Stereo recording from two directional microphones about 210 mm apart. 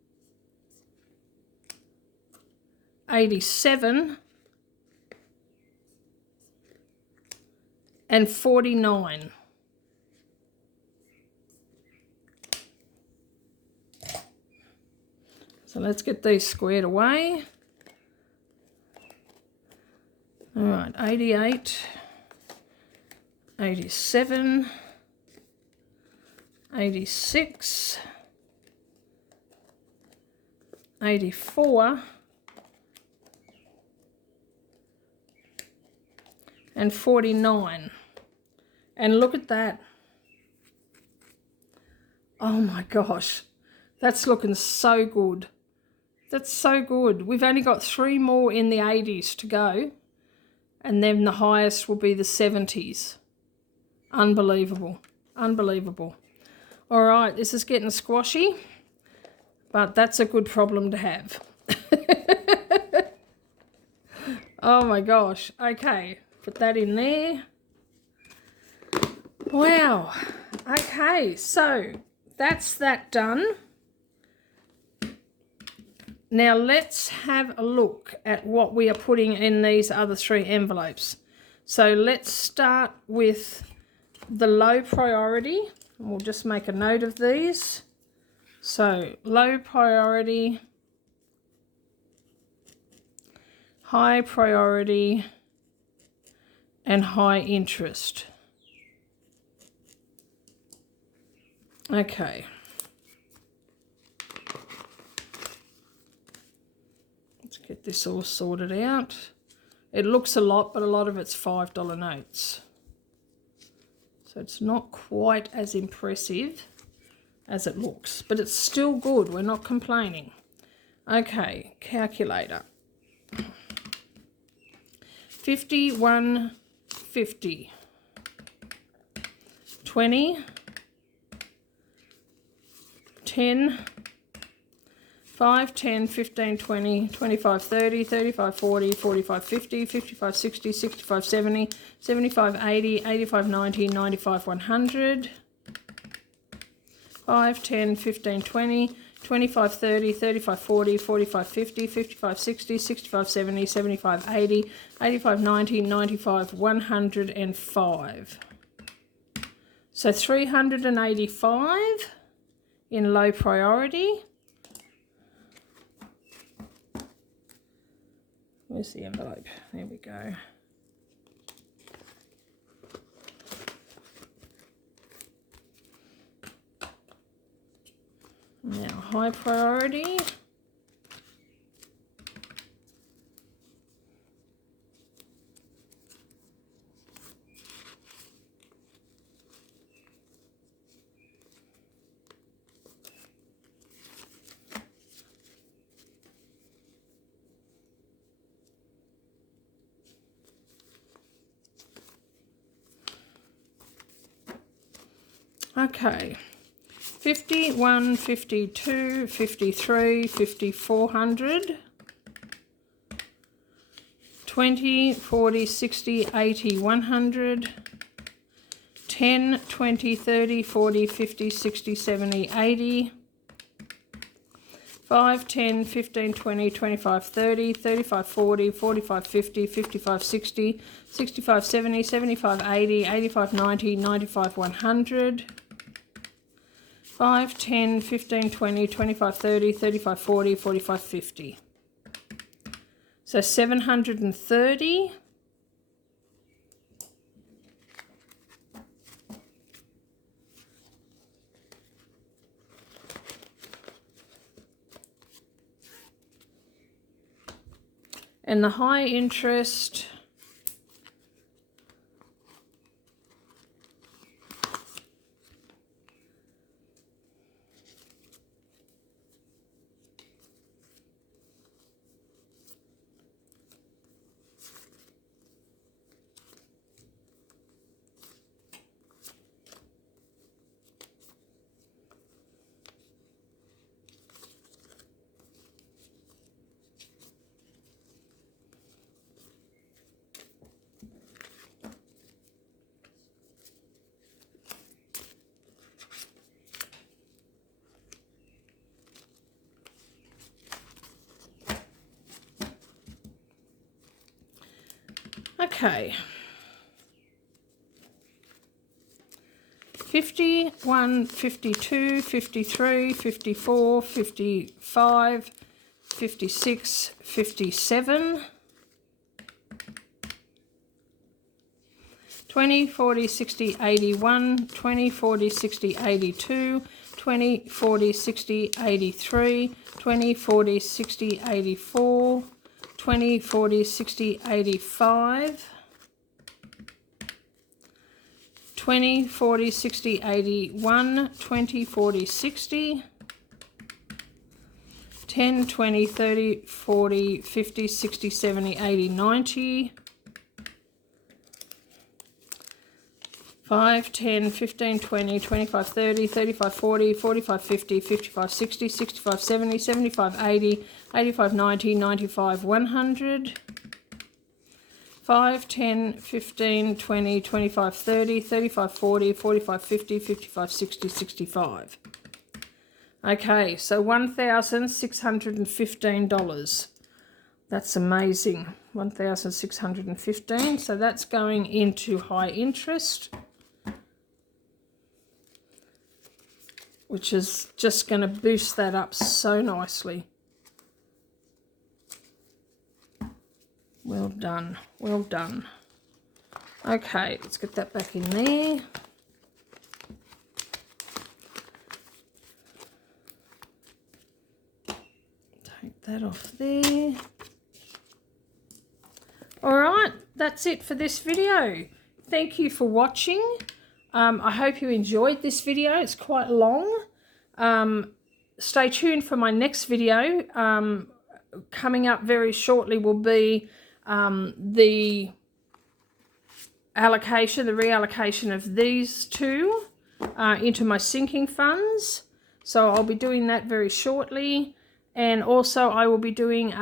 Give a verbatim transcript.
eighty-seven, and forty-nine. So let's get these squared away. All right, eighty-eight, eighty-seven, eighty-six, eighty-four, and forty-nine. And look at that. Oh my gosh, that's looking so good. That's so good. We've only got three more in the eighties to go, and then the highest will be the seventies. Unbelievable. Unbelievable. All right, this is getting squashy, but that's a good problem to have. Oh my gosh. Okay, put that in there. Wow. Okay, so that's that done. Now let's have a look at what we are putting in these other three envelopes. So let's start with the low priority. We'll just make a note of these. So low priority, high priority, and high interest. Okay. Get this all sorted out. It looks a lot, but a lot of it's five dollar notes. So it's not quite as impressive as it looks, but it's still good. We're not complaining. Okay, calculator. fifty-one fifty. twenty. ten. five, ten, fifteen, twenty, twenty-five, thirty, thirty-five, forty, forty-five, fifty, fifty-five, sixty, sixty-five, seventy, seventy-five, eighty, eighty-five, ninety, ninety-five, one hundred, five, ten, fifteen, twenty, twenty-five, thirty, thirty-five, forty, forty-five, fifty, fifty-five, sixty, sixty-five, seventy, seventy-five, eighty, eighty-five, ninety, ninety-five, one hundred five. So three hundred eighty-five in low priority. Where's the envelope? There we go. Now, high priority. Okay, fifty-one, fifty-two, fifty-three, fifty-four hundred, twenty, forty, sixty, eighty, one hundred, ten, twenty, thirty, forty, fifty, sixty, seventy, eighty, five, ten, fifteen, twenty, twenty-five, thirty, thirty-five, forty, forty-five, fifty, fifty-five, sixty, sixty-five, seventy, seventy-five, eighty, eighty-five, ninety, ninety-five, one hundred, five, ten, fifteen, twenty, twenty-five, thirty, thirty-five, forty, forty-five, fifty. So seven hundred thirty. And the high interest Okay, fifty-one, fifty-two, fifty-three, fifty-four, fifty-five, fifty-six, fifty-seven, twenty, forty, sixty, eighty-one, twenty, forty, sixty, eighty-two, twenty, forty, sixty, eighty-three, twenty, forty, sixty, eighty-four, twenty, forty, sixty, eighty-five, twenty, forty, sixty, eighty-one, twenty, forty, sixty, ten, twenty, thirty, forty, fifty, sixty, seventy, eighty, ninety, five, ten, fifteen, twenty, twenty-five, thirty, thirty-five, forty, forty-five, fifty, fifty-five, sixty, sixty-five, seventy, seventy-five, eighty, eighty-five, ninety, ninety-five, one hundred, five, ten, fifteen, twenty, twenty-five, thirty, thirty-five, forty, forty-five, fifty, fifty-five, sixty, sixty-five. Okay, so one thousand six hundred fifteen dollars. That's amazing. one thousand six hundred fifteen dollars. So that's going into high interest, which is just going to boost that up so nicely. Well done, well done. Okay, let's get that back in there. Take that off there. All right, that's it for this video. Thank you for watching. Um, I hope you enjoyed this video. It's quite long. Um, stay tuned for my next video. Um, coming up very shortly will be um, the allocation, the reallocation of these two uh, into my sinking funds. So I'll be doing that very shortly. And also I will be doing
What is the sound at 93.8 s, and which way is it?
Speech, 35° left (ahead or behind).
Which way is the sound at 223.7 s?
10° left (ahead or behind).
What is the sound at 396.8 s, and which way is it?
Speech, centre (ahead or behind).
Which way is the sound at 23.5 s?
40° left (ahead or behind).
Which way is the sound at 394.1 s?
10° left (ahead or behind).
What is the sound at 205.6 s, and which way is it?
Speech, 30° left (ahead or behind).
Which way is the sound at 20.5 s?
40° left (ahead or behind).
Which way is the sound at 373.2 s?
30° left (ahead or behind).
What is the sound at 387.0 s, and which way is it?
Speech, 25° left (ahead or behind).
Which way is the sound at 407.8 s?
15° right (ahead or behind).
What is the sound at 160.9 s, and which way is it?
Speech, 20° left (ahead or behind).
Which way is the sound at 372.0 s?
10° left (ahead or behind).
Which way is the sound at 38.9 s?
25° left (ahead or behind).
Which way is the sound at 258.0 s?
15° right (ahead or behind).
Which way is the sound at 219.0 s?
30° left (ahead or behind).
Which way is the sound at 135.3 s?
30° left (ahead or behind).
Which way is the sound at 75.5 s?
15° left (ahead or behind).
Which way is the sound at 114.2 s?
35° left (ahead or behind).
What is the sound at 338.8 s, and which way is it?
Speech, 30° left (ahead or behind).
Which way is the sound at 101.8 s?
25° left (ahead or behind).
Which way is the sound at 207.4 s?
30° left (ahead or behind).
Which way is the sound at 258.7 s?
20° left (ahead or behind).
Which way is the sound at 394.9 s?
15° right (ahead or behind).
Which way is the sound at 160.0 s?
30° left (ahead or behind).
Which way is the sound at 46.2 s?
35° left (ahead or behind).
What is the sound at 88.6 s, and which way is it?
Speech, 20° left (ahead or behind).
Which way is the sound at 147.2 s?
35° left (ahead or behind).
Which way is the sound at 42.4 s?
10° left (ahead or behind).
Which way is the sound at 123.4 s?
35° left (ahead or behind).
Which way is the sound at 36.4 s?
45° left (ahead or behind).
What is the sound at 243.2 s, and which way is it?
Speech, 35° left (ahead or behind).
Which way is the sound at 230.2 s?
30° left (ahead or behind).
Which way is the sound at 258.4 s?
Centre (ahead or behind).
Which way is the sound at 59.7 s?
35° left (ahead or behind).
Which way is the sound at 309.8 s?
10° left (ahead or behind).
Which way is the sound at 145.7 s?
10° left (ahead or behind).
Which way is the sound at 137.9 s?
35° left (ahead or behind).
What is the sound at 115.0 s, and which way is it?
Speech, 40° left (ahead or behind).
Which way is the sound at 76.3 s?
45° left (ahead or behind).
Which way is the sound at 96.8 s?
35° left (ahead or behind).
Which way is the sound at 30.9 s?
45° left (ahead or behind).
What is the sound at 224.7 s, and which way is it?
Speech, 30° left (ahead or behind).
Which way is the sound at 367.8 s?
25° left (ahead or behind).